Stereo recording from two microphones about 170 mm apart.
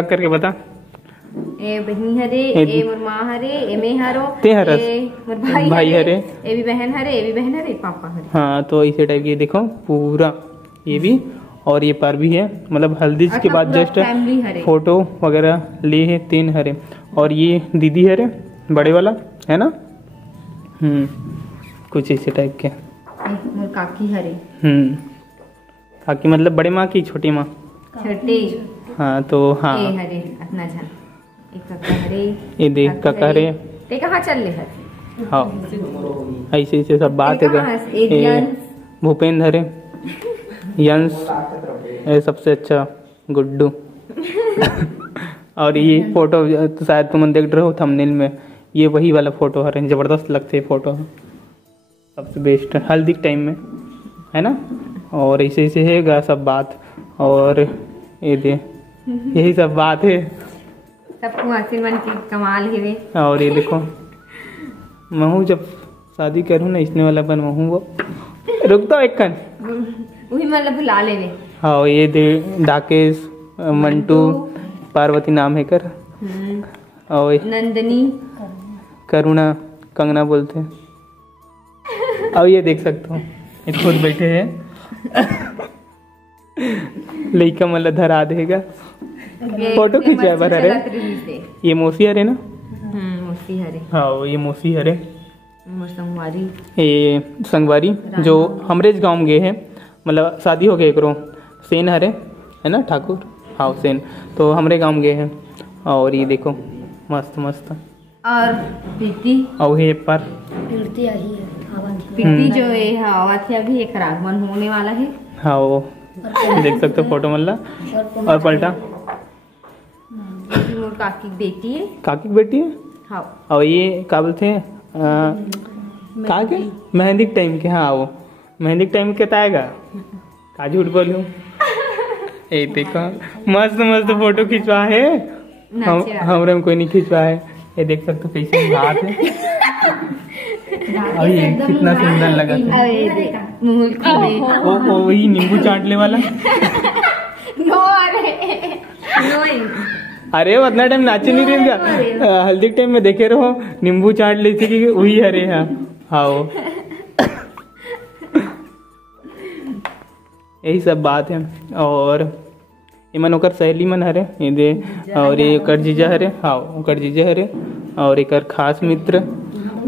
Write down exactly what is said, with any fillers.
करके बता। ए बहनी हरे, ए मोर माँ हरे, ए मैं हरो, ते हरस, ए मोर भाई, भाई हरे, ए भी बहन हरे, ए भी बहन हरे, पापा हरे। हाँ तो इसे टाइप की देखो पूरा ये भी और ये पार भी है, मतलब हल्दी के बाद जस्ट फोटो वगैरह लिए है तीन हरे। और ये दीदी हरे बड़े वाला है ना, हम्म कुछ इसे टाइप के। मोर काकी हरे, हम्म काकी मतलब बड़े माँ की छोटी माँ, छोटी। हाँ तो हाँ ए हरे अपना जान एक काका हरे, ये देख काका हरे, ते कहाँ चल ले हरे। हाँ ऐसे ऐसे सब बात है। भूपेंद्र हरे, यंस सबसे अच्छा गुड्डू। और ये फोटो तो शायद तुम देख रहे हो थंबनेल में, ये वही वाला फोटो है, जबरदस्त लगते है फोटो, सबसे बेस्ट हल्दी टाइम में है ना। और ऐसे ऐसे है सब बात, और ये दे यही सब बात है, सबको मन की कमाल है। और ये देखो महू जब शादी करूँ ना इसने वाला बन महू वो रुक दो एक कन वही मतलब बुला लेने। हाँ ये दे डाकेश, मंटू, पार्वती नाम है कर, और नंदनी, करुणा, कंगना बोलते हैं। और ये देख सकते हो ये खुद बैठे हैं लइका मतलब धरा देगा, फोटो खींचा बार। अरे ये मौसी हरे ना, मौसी हरे। हाँ ये मौसी हरे, संगवारी, ये संगवारी जो हमरे गाँव गए हैं, मतलब शादी हो गई करो। सेन हरे है ना ठाकुर, हाँ सेन तो हमरे गांव गए हैं। और ये देखो मस्त मस्त। और प्रीति, और ये पर प्रीति आई है, प्रीति जो है आवाज अभी एक रागमन होने वाला है। हाँ वो देख सकते हो फोटो मल्ला। और पलटा काकी की बेटी है, काकी की बेटी है। हाँ और ये क्या बोलते हैं कहा के मेहंदी टाइम के। हाँ वो मेहंदी टाइम के आएगा, का झूठ बोलूं। ए देखो मस्त मस्त फोटो खिंचवा है, हम हमरे में कोई नहीं खिंचवा है। ये देख सकते हो कैसे बात है, और ये कितना सुंदर लगा था। वो वो वही नींबू चाटने वाला। नो अरे नो अरे उतना टाइम नाचे नहीं देगा, हल्दी टाइम में देखे रहो नींबू चाट लेते कि वही हरे। हाँ हाँ यही सब बात है। और ये मन ओकर सहेली मन हरे, ये दे, और ये ओकर जीजा हरे। हाँ ओकर जीजा हरे, और एक खास मित्र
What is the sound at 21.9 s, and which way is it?
Speech, 10° left (ahead or behind).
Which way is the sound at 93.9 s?
20° left (ahead or behind).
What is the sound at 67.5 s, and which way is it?
Speech, 10° left (ahead or behind).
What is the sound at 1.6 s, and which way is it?
A woman's voice, 10° left (ahead or behind).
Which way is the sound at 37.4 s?
15° left (ahead or behind).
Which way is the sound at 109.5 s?
5° left (ahead or behind).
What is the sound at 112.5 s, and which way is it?
A woman's voice, 45° right (ahead or behind).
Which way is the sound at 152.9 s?
10° left (ahead or behind).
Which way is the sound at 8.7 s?
15° left (ahead or behind).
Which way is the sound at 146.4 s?
50° right (ahead or behind).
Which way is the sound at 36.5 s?
5° left (ahead or behind).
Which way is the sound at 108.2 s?
15° right (ahead or behind).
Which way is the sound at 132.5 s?
5° left (ahead or behind).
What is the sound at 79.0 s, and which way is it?
Speech, 5° left (ahead or behind).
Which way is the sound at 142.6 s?
45° right (ahead or behind).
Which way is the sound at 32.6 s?
5° left (ahead or behind).